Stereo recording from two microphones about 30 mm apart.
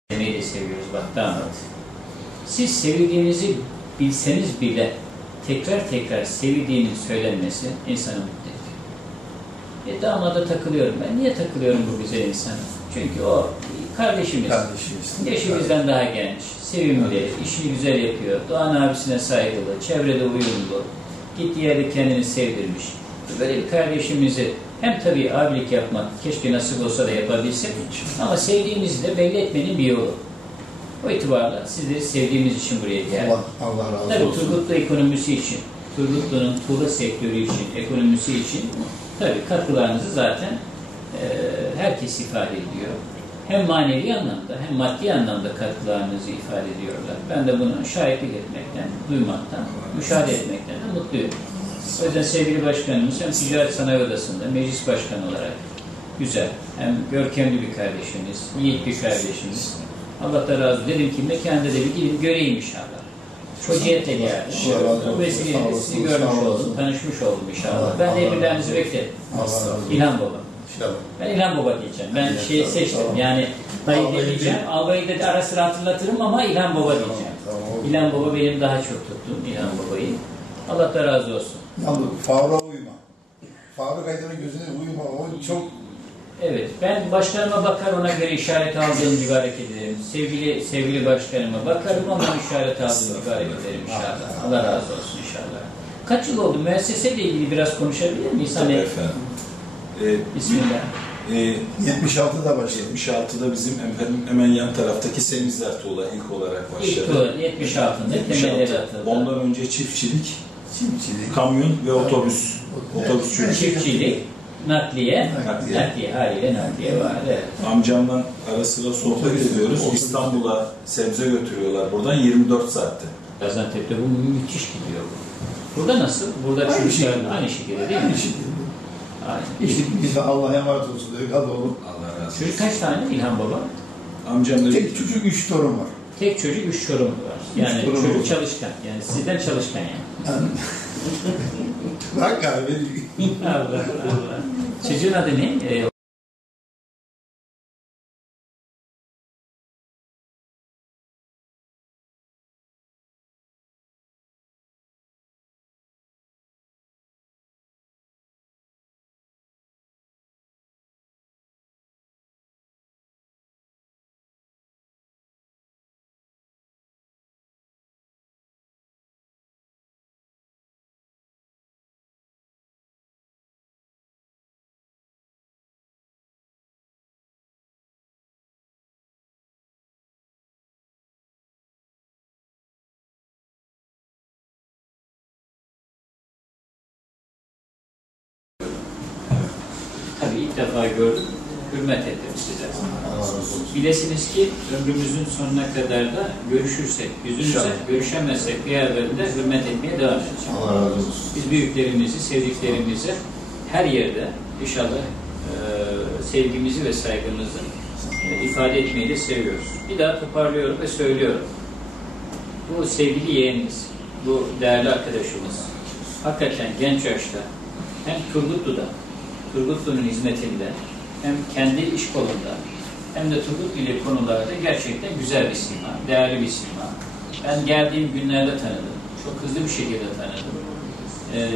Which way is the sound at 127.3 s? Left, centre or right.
Centre.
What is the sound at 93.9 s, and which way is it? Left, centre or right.
Speech, centre.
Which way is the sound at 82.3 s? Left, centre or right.
Centre.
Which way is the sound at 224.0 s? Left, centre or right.
Centre.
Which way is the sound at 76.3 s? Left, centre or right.
Right.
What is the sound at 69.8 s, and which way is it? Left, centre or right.
A man's voice, centre.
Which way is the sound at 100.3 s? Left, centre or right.
Centre.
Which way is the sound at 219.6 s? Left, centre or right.
Centre.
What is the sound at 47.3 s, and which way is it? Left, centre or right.
A man's voice, centre.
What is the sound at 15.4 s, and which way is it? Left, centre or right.
Speech, centre.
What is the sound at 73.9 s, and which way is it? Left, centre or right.
A man's voice, centre.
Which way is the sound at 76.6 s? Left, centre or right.
Right.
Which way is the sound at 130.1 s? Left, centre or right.
Centre.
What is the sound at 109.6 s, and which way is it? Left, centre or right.
A man's voice, centre.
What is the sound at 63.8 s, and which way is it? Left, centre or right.
A man's voice, centre.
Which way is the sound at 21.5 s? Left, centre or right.
Centre.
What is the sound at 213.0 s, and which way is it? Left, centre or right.
A man's voice, centre.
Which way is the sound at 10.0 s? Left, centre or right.
Centre.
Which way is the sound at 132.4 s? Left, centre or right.
Centre.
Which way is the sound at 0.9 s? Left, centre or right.
Centre.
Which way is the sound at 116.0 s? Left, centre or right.
Centre.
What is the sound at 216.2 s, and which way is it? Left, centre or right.
A man's voice, centre.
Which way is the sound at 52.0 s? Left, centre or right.
Centre.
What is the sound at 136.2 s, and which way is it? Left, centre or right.
A man's voice, centre.